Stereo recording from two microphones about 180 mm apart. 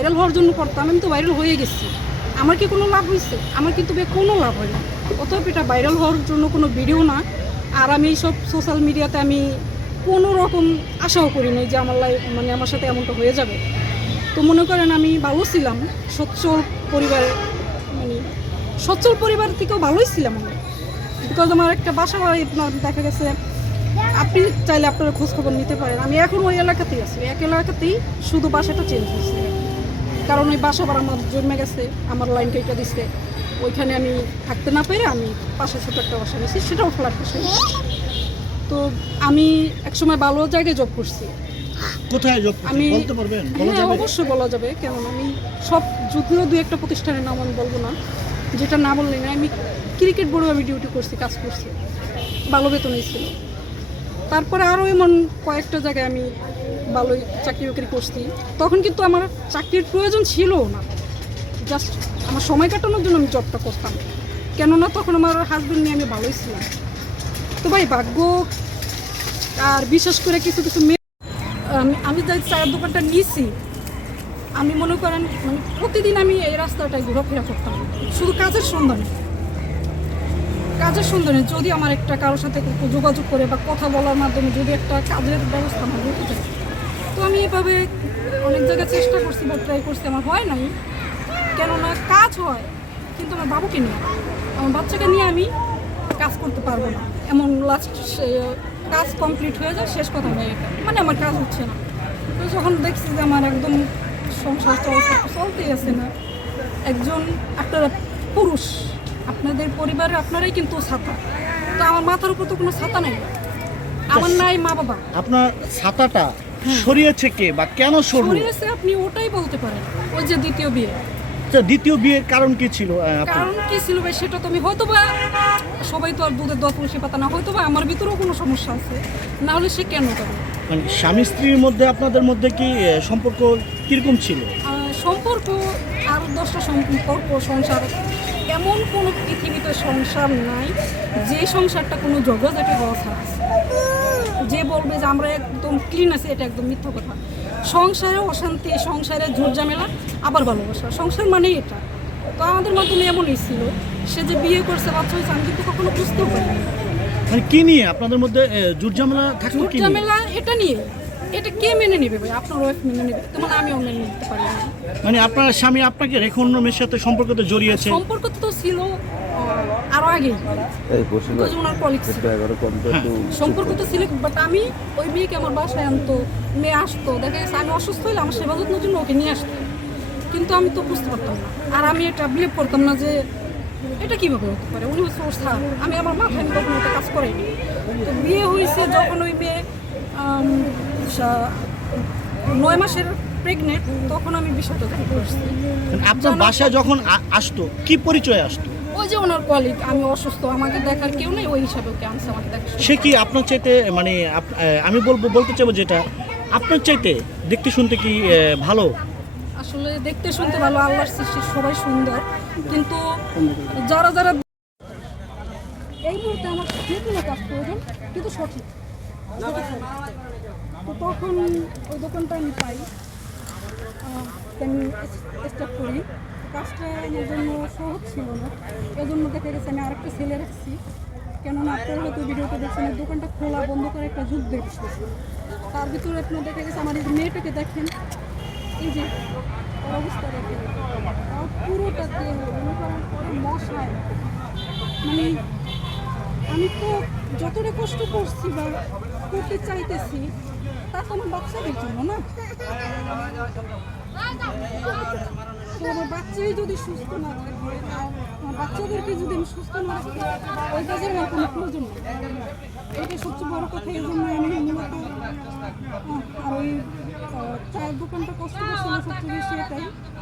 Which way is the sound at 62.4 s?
5° right (ahead or behind).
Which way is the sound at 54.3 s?
5° right (ahead or behind).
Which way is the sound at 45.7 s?
Centre (ahead or behind).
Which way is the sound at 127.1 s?
30° right (ahead or behind).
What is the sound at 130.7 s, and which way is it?
Speech, 45° right (ahead or behind).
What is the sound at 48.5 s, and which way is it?
Speech, 5° right (ahead or behind).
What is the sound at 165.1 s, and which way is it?
A man's voice, 50° right (ahead or behind).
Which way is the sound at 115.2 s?
45° right (ahead or behind).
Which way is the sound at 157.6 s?
55° right (ahead or behind).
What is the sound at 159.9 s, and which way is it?
Speech, 5° right (ahead or behind).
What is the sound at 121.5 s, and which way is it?
Speech, 50° right (ahead or behind).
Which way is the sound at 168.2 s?
30° right (ahead or behind).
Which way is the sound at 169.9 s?
5° right (ahead or behind).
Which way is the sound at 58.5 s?
5° right (ahead or behind).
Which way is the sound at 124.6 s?
30° right (ahead or behind).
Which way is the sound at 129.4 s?
30° right (ahead or behind).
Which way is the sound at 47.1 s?
5° right (ahead or behind).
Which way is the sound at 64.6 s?
5° right (ahead or behind).